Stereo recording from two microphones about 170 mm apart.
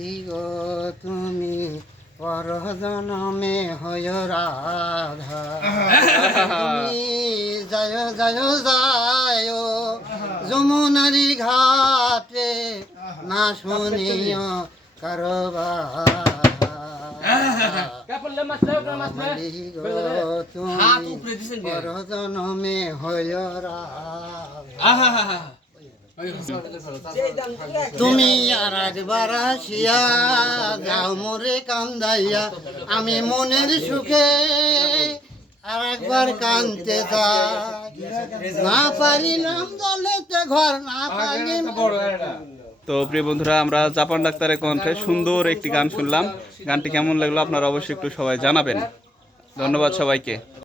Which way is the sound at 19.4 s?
Centre (ahead or behind).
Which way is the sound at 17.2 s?
65° left (ahead or behind).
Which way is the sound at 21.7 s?
5° left (ahead or behind).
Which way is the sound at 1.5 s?
10° left (ahead or behind).